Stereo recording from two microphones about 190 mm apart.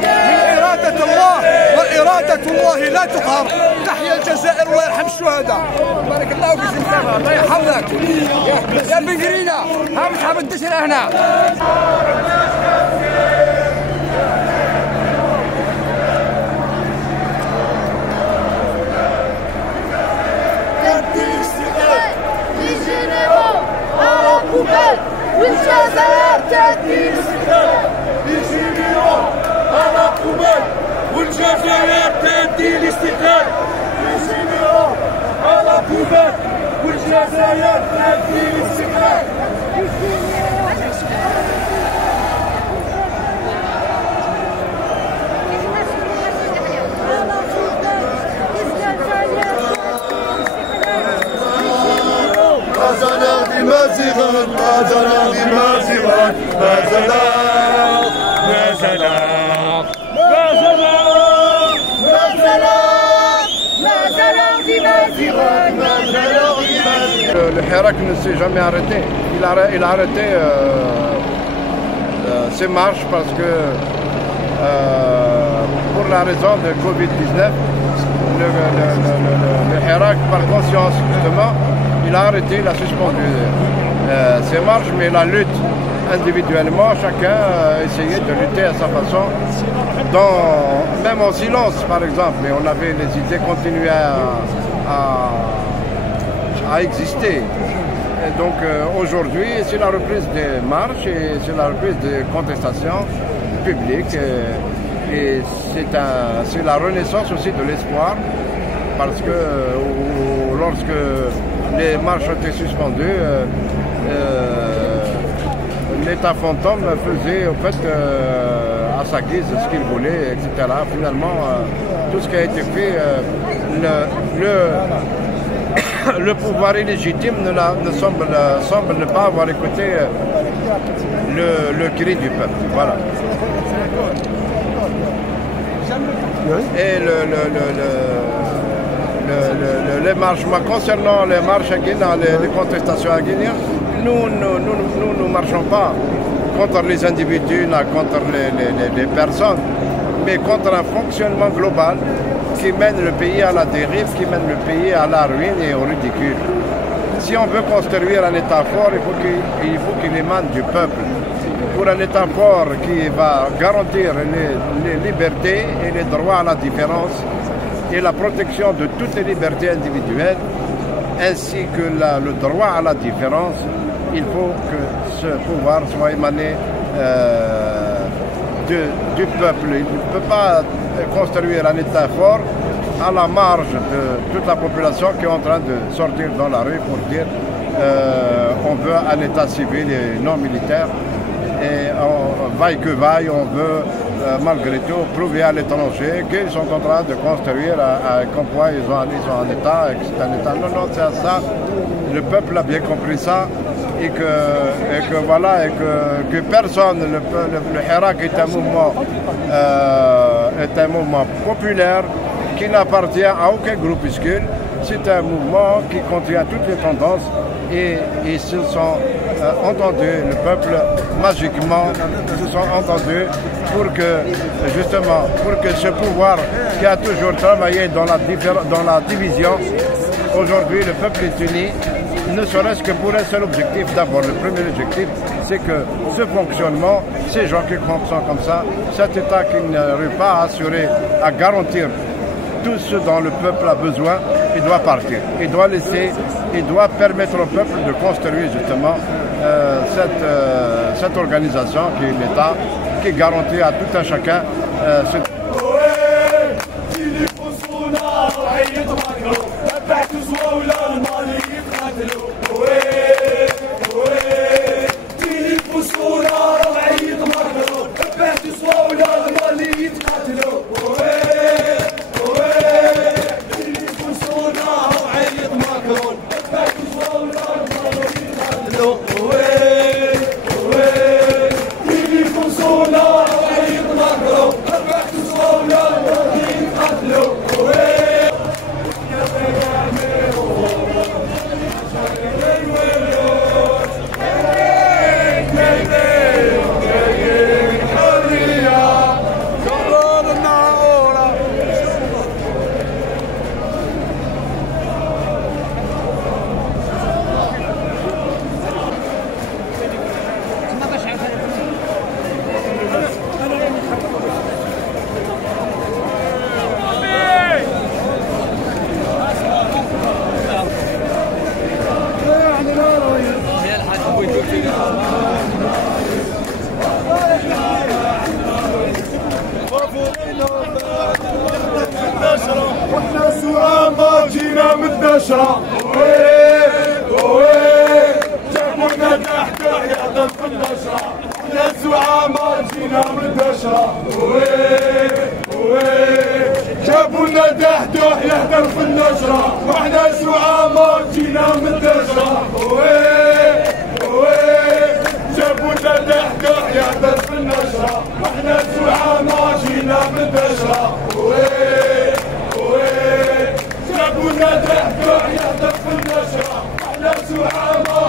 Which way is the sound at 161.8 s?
5° right (ahead or behind).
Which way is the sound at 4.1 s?
Centre (ahead or behind).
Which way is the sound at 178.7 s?
5° right (ahead or behind).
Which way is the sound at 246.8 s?
5° right (ahead or behind).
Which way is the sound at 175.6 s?
5° right (ahead or behind).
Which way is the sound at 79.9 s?
5° right (ahead or behind).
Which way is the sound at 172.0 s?
5° right (ahead or behind).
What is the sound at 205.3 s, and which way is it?
Speech, 5° right (ahead or behind).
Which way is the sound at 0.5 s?
5° right (ahead or behind).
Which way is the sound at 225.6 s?
5° right (ahead or behind).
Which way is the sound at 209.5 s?
Centre (ahead or behind).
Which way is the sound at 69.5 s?
5° right (ahead or behind).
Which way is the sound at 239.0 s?
5° right (ahead or behind).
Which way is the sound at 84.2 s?
Centre (ahead or behind).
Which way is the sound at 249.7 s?
5° right (ahead or behind).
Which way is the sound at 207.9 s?
Centre (ahead or behind).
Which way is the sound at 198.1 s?
5° right (ahead or behind).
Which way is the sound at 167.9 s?
5° right (ahead or behind).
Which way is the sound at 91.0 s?
5° right (ahead or behind).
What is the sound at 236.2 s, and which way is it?
A man's voice, 10° right (ahead or behind).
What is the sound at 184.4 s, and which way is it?
Speech, 5° right (ahead or behind).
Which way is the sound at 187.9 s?
5° right (ahead or behind).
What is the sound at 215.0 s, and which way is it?
Speech, 5° right (ahead or behind).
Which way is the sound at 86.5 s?
10° right (ahead or behind).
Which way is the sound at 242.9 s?
10° right (ahead or behind).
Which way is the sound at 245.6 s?
10° right (ahead or behind).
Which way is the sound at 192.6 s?
5° right (ahead or behind).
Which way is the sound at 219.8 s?
Centre (ahead or behind).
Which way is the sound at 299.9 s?
30° left (ahead or behind).